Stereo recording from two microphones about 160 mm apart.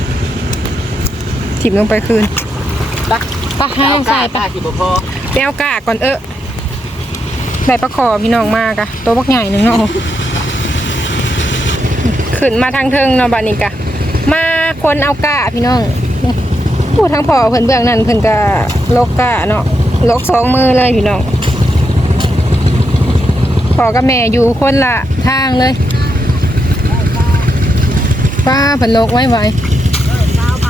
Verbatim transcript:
ถิ่มลงไปคืนปะปะให้ใส่ปะถิ่มพอไปเอากาก่อนเออได้ปลาคอพี่น้องมากอะตัวบักใหญ่หนึ่งเนาะขึ้นมาทางเทิงเนาะบ้านนี้กะมาคนเอากาพี่น้องพูดทั้งพอเพิ่นเบื้องนั้นเพิ่นกะลกกาเนาะลกสองมือเลยพี่น้องพอกับแม่อยู่คนละทางเลยป้าเพิ่นลกไว้ไว้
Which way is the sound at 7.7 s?
10° left (ahead or behind).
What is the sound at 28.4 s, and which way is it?
Speech, 25° left (ahead or behind).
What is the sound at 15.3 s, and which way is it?
Speech, 20° left (ahead or behind).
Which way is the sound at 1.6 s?
15° left (ahead or behind).